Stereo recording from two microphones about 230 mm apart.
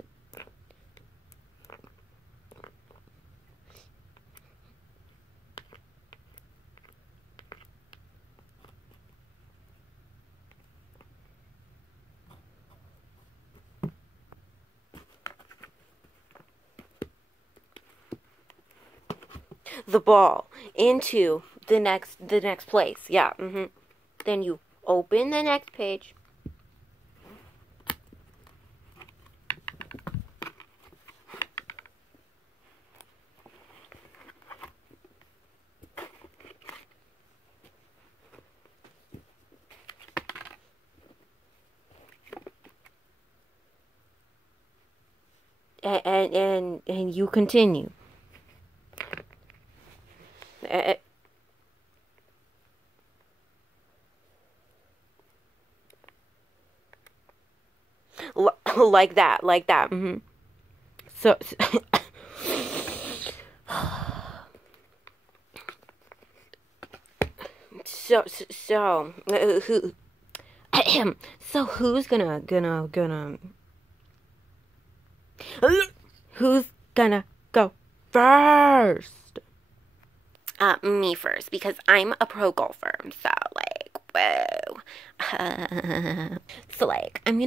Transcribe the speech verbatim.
the ball into the next the next place. Yeah. Mm-hmm. Then you open the next page. And and and you continue. Uh, like that, like that. Mm-hmm. So, so, so, so, uh, who, so who's gonna, gonna, gonna, who's gonna go first? Uh, me first, because I'm a pro golfer, so, like, whoa. Uh, so, like, I'm gonna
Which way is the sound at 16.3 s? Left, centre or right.
Centre.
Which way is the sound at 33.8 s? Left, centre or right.
Centre.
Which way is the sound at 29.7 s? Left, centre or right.
Centre.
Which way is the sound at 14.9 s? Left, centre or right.
Centre.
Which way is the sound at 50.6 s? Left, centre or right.
Centre.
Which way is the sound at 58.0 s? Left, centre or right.
Centre.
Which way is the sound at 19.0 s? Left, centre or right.
Centre.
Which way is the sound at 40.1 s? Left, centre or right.
Centre.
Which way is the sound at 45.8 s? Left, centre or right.
Centre.